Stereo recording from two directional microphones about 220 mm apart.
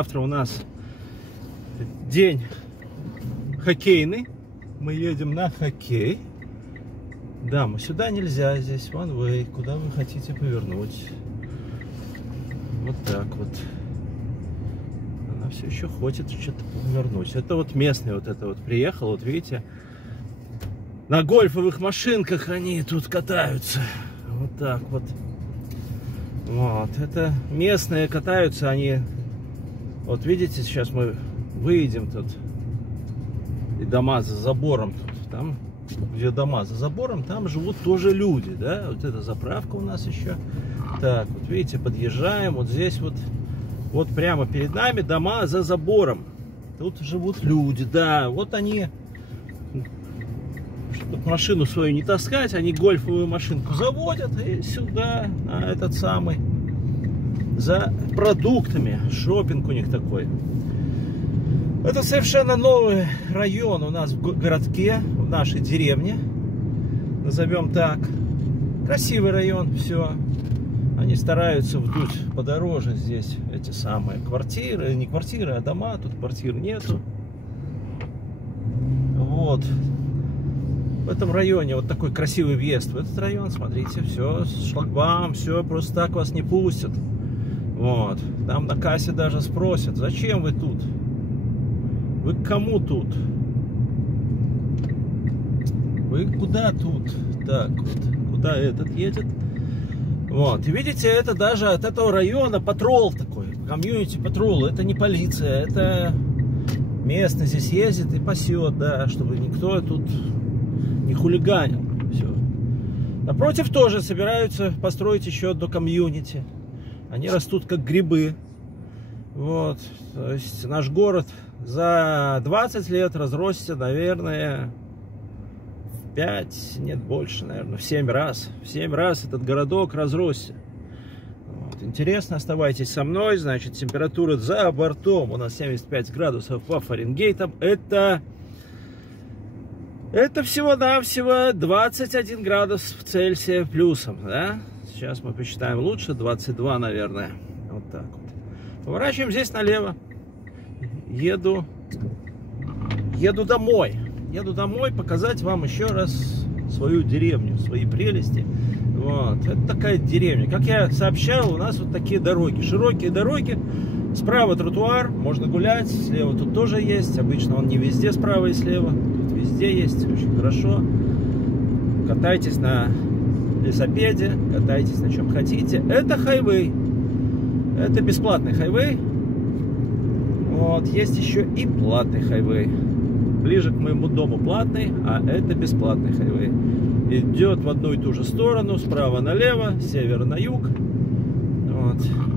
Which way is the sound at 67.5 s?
15° left (ahead or behind).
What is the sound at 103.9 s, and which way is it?
Speech, 20° left (ahead or behind).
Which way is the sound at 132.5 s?
10° left (ahead or behind).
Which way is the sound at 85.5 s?
15° left (ahead or behind).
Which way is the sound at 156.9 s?
5° left (ahead or behind).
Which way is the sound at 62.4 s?
15° left (ahead or behind).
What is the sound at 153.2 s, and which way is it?
Speech, 10° left (ahead or behind).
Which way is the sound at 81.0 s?
15° left (ahead or behind).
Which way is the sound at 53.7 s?
20° left (ahead or behind).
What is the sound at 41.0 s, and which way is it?
Speech, 10° left (ahead or behind).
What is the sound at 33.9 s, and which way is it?
Speech, 5° left (ahead or behind).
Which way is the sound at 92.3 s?
10° left (ahead or behind).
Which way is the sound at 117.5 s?
10° left (ahead or behind).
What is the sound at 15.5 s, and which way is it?
Speech, 10° left (ahead or behind).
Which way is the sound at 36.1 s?
15° left (ahead or behind).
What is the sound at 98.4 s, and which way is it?
Speech, 10° left (ahead or behind).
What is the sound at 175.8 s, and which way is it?
Speech, 10° left (ahead or behind).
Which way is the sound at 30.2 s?
10° left (ahead or behind).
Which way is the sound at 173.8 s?
10° left (ahead or behind).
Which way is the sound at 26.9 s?
10° left (ahead or behind).